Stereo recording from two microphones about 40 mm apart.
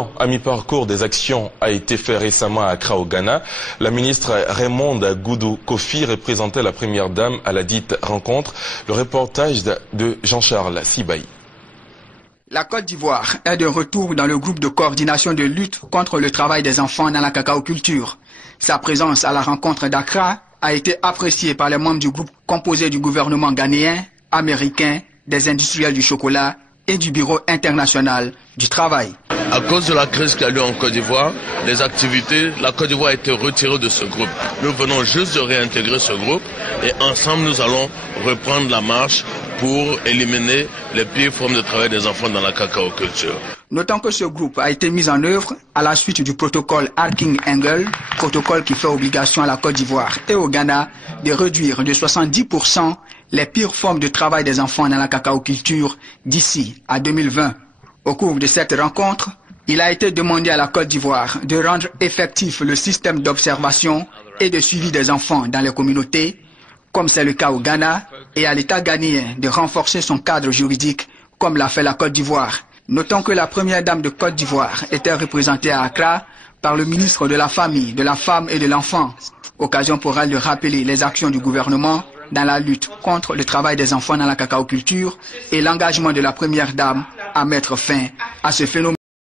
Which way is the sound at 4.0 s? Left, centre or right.
Left.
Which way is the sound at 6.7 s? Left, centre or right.
Left.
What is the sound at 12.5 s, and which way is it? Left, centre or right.
Speech, left.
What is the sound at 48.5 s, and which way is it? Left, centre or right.
Speech, left.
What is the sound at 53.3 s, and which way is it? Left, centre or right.
Speech, left.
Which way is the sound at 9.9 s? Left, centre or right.
Left.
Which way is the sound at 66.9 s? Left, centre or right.
Left.